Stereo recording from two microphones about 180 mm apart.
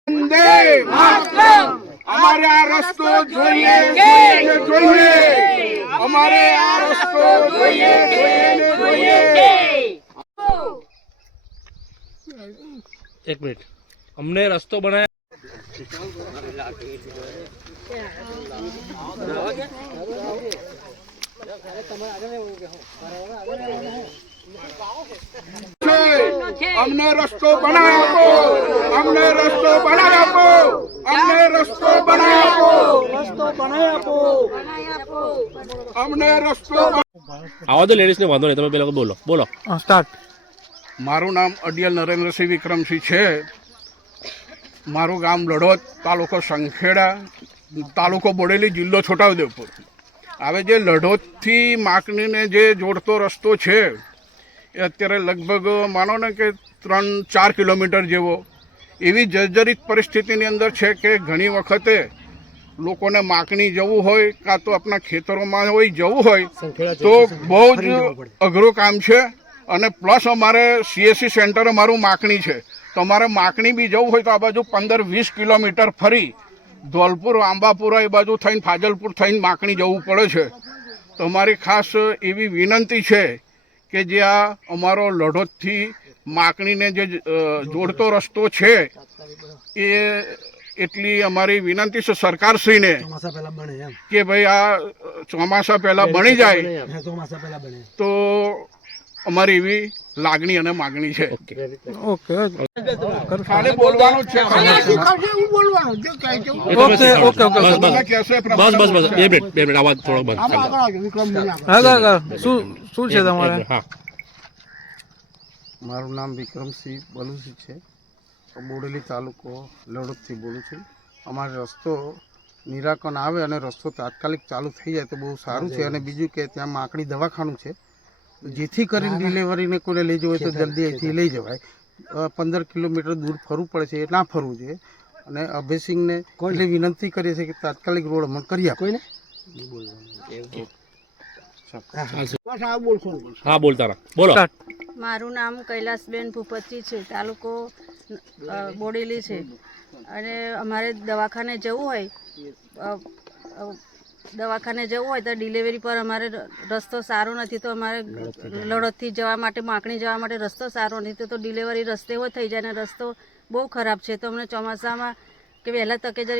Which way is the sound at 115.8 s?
15° right (ahead or behind).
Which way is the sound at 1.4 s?
Centre (ahead or behind).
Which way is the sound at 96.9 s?
15° left (ahead or behind).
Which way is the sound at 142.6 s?
70° right (ahead or behind).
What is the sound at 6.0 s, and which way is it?
A man's voice, 10° right (ahead or behind).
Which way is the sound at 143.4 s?
40° right (ahead or behind).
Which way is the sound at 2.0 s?
15° right (ahead or behind).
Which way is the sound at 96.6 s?
35° left (ahead or behind).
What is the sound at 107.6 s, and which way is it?
A man's voice, 50° right (ahead or behind).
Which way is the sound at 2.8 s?
20° left (ahead or behind).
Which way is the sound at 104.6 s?
75° right (ahead or behind).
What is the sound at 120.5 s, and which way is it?
Speech, 15° right (ahead or behind).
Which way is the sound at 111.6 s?
15° left (ahead or behind).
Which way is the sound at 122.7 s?
15° right (ahead or behind).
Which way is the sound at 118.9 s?
5° right (ahead or behind).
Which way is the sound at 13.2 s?
65° left (ahead or behind).